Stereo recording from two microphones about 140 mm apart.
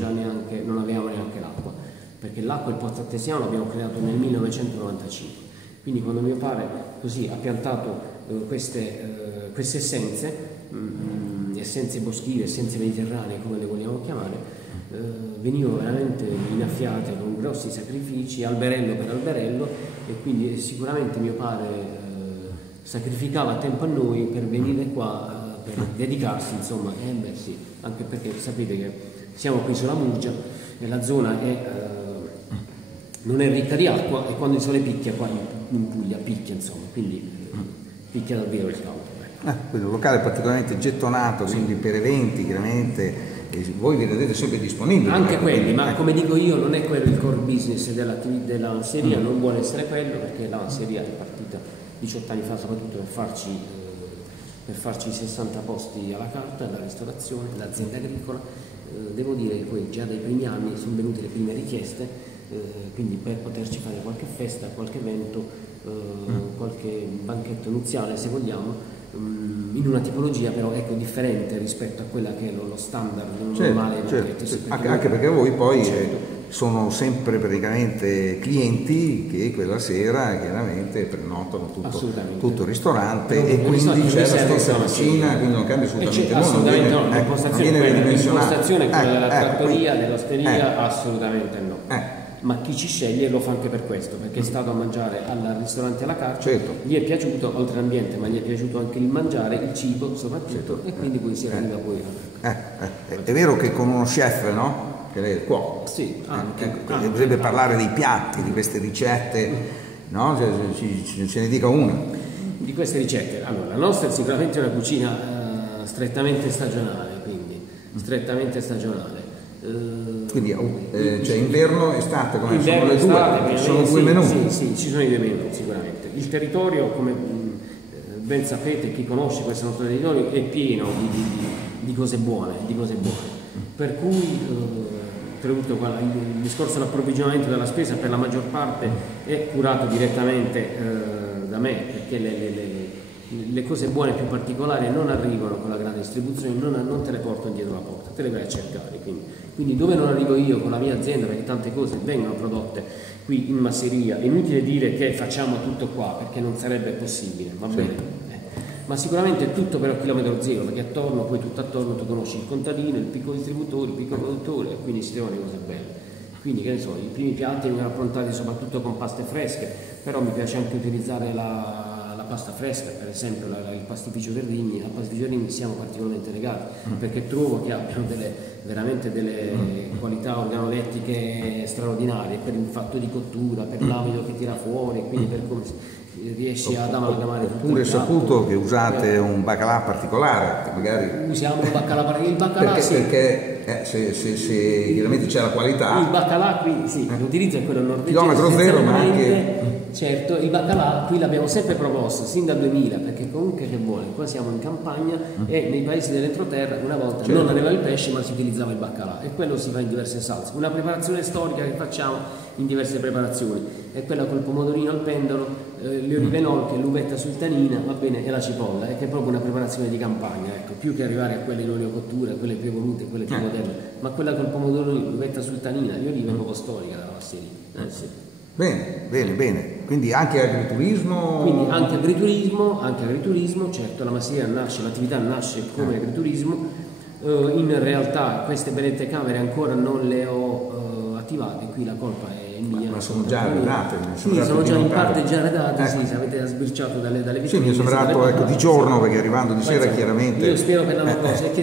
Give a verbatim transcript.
neanche, non avevamo neanche l'acqua, perché l'acqua, il pozzo artesiano l'abbiamo creato nel millenovecentonovantacinque. Quindi quando mio padre così ha piantato eh, queste, eh, queste essenze, mh, essenze boschive, essenze mediterranee come le vogliamo chiamare, eh, venivano veramente innaffiate con grossi sacrifici, alberello per alberello, e quindi sicuramente mio padre eh, sacrificava tempo a noi per venire qua, per dedicarsi, insomma, eh beh sì, anche perché sapete che siamo qui sulla Murgia e la zona è, eh, non è ricca di acqua, e quando il sole picchia qua in Puglia picchia, insomma, quindi eh, picchia davvero il caldo. Eh, quindi un locale particolarmente gettonato, sì, quindi per eventi chiaramente, e voi vi rendete sempre disponibili. Anche quelli, ma come dico io, non è quello il core business della lanceria, mm. non vuole essere quello, perché la lanceria è partita diciotto anni fa soprattutto per farci per farci sessanta posti alla carta, la ristorazione, l'azienda agricola. Eh, devo dire che poi già dai primi anni sono venute le prime richieste, eh, quindi per poterci fare qualche festa, qualche evento, eh, mm. qualche banchetto nuziale se vogliamo, um, in una tipologia però ecco differente rispetto a quella che è lo, lo standard di un certo, normale certo, certo. Anche, anche perché voi poi certo. sono sempre praticamente clienti che quella sera chiaramente prenotano tutto, tutto il ristorante, però, e quindi c'è la stessa cucina, quindi non cambia assolutamente nulla, assolutamente no, non viene l'impostazione è quella della trattoria, dell'osteria, eh, assolutamente no. Eh. Ma chi ci sceglie lo fa anche per questo, perché è stato a mangiare al ristorante alla carta, certo. gli è piaciuto oltre l'ambiente, ma gli è piaciuto anche il mangiare, il cibo soprattutto, certo. e quindi poi si arriva eh. poi a... eh, eh, è vero che con uno chef, no? Che lei è il cuoco, sì, anche, ecco, anche, dovrebbe anche. parlare dei piatti, di queste ricette, no? Cioè, ce, ce ne dica una. Di queste ricette, allora la nostra è sicuramente una cucina uh, strettamente stagionale, quindi strettamente stagionale. Uh, quindi eh, cioè inverno, estate, come inverno, sono le estate, due, sono sì, due menù. Sì, sì, ci sono i due menù sicuramente. Il territorio, come mh, ben sapete, chi conosce questo nostro territorio, è pieno di, di, di cose buone, di cose buone. Per cui uh, il discorso dell'approvvigionamento della spesa per la maggior parte è curato direttamente uh, da me, perché le, le, le, le cose buone più particolari non arrivano con la grande distribuzione, non, non te le porto dietro la porta, te le vai a cercare. Quindi, quindi dove non arrivo io con la mia azienda, perché tante cose vengono prodotte qui in masseria, è inutile dire che facciamo tutto qua, perché non sarebbe possibile, va sì. bene? Ma sicuramente è tutto però a chilometro zero, perché attorno, poi tutto attorno tu conosci il contadino, il piccolo distributore, il piccolo produttore, e quindi si trovano le cose belle. Quindi che ne so, i primi piatti vengono approntati soprattutto con paste fresche, però mi piace anche utilizzare la, la pasta fresca, per esempio la, la, il pastificio Verrigni. Al pastificio Verrigni siamo particolarmente legati, mm. perché trovo che abbiano delle, veramente delle mm. qualità organolettiche straordinarie, per il fatto di cottura, per l'amido che tira fuori, quindi per come riesci ad amalgamare tutto. Oppure saputo che usate un baccalà particolare, magari usiamo un baccalà particolare, il baccalà perché, sì. perché eh, se, se, se chiaramente c'è la qualità, il baccalà qui sì, eh. l'utilizzo è quello norvegese, chilometro zero, ma anche certo, il baccalà qui l'abbiamo sempre proposto sin dal duemila, perché comunque che vuole, qua siamo in campagna mm. e nei paesi dell'entroterra una volta certo. non arrivava il pesce ma si utilizzava il baccalà, e quello si fa in diverse salse. Una preparazione storica che facciamo in diverse preparazioni è quella col pomodorino al pendolo, eh, le olive nolte, l'uvetta sultanina, va bene, e la cipolla, è che è proprio una preparazione di campagna, ecco, più che arrivare a quelle in oleocottura, quelle più evolute, quelle più eh. moderne, ma quella col pomodorino, l'uvetta sultanina, le olive è proprio storica della masseria. Eh, sì. Bene, bene, bene. Quindi anche agriturismo? Quindi anche agriturismo, anche agriturismo, certo, la masseria nasce, l'attività nasce come agriturismo, uh, in realtà queste benedette camere ancora non le ho uh, attivate, qui la colpa è mia. Ma, ma sono già arredate? Sì, sono, sono già in parte già arredate, ecco. Sì, se avete sbirciato dalle, dalle vicine. Sì, mi è sembrato ecco, di giorno, perché arrivando di sera chiaramente... Io spero che non lo eh, cosa, eh.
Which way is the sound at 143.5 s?
15° right (ahead or behind).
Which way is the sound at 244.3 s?
25° right (ahead or behind).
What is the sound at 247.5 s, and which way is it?
A man's voice, 20° left (ahead or behind).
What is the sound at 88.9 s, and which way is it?
Speech, 20° left (ahead or behind).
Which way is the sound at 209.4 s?
25° right (ahead or behind).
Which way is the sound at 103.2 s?
30° left (ahead or behind).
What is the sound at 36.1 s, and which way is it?
A man's voice, 25° right (ahead or behind).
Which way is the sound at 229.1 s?
30° left (ahead or behind).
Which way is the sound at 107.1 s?
30° left (ahead or behind).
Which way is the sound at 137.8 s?
20° right (ahead or behind).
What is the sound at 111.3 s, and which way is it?
A man's voice, 25° left (ahead or behind).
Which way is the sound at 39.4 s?
30° left (ahead or behind).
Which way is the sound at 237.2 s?
20° right (ahead or behind).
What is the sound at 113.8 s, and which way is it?
A man's voice, 20° right (ahead or behind).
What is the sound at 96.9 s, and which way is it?
A man's voice, 25° right (ahead or behind).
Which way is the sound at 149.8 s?
25° right (ahead or behind).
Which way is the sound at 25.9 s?
15° right (ahead or behind).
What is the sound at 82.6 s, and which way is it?
Speech, 20° left (ahead or behind).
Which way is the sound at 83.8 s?
25° right (ahead or behind).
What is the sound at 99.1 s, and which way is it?
A man's voice, 25° right (ahead or behind).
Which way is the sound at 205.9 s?
25° right (ahead or behind).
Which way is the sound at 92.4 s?
25° right (ahead or behind).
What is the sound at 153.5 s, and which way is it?
A man's voice, 25° right (ahead or behind).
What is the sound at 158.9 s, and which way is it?
A man's voice, 20° right (ahead or behind).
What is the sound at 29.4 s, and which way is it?
A man's voice, 25° right (ahead or behind).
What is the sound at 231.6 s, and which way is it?
Speech, 25° right (ahead or behind).